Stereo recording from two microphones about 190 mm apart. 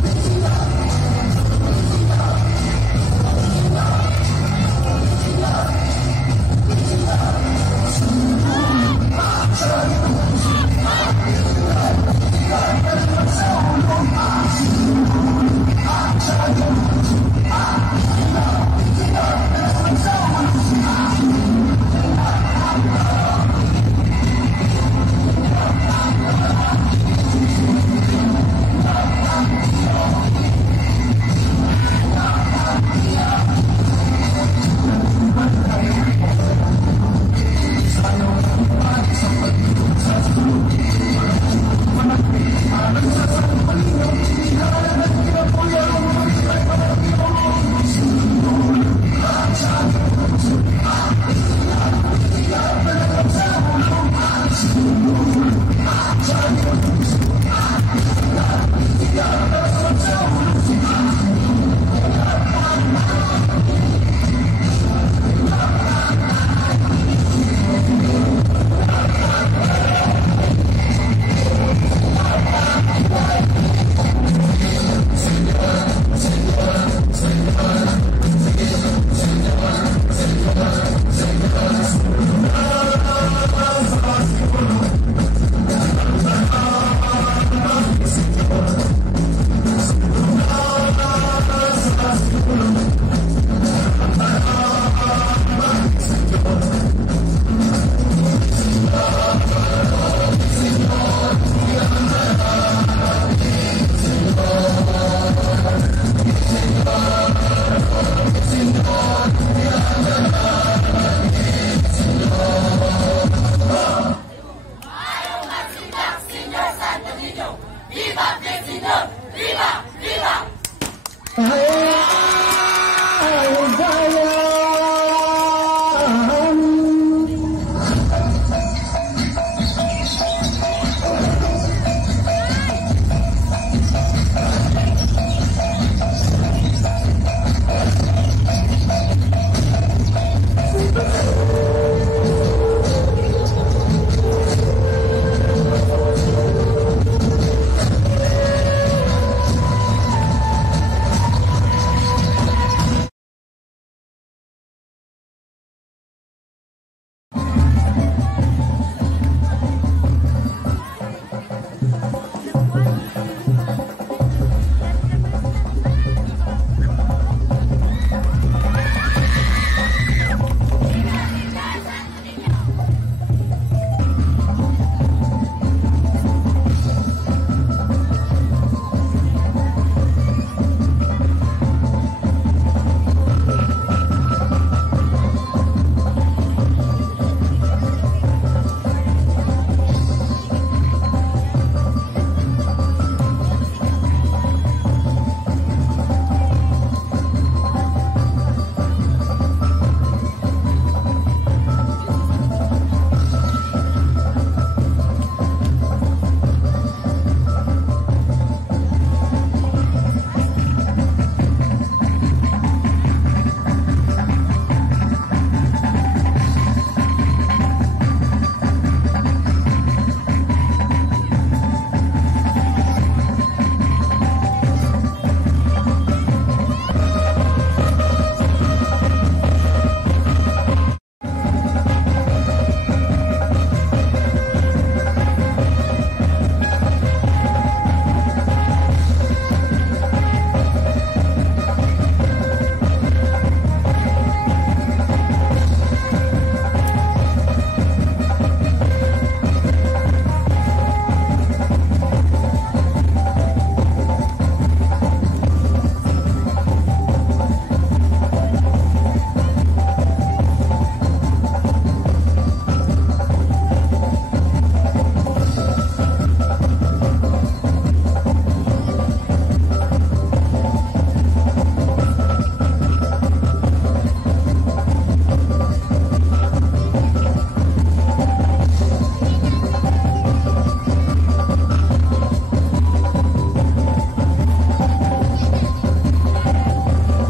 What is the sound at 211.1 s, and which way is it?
Music, 50° left (ahead or behind).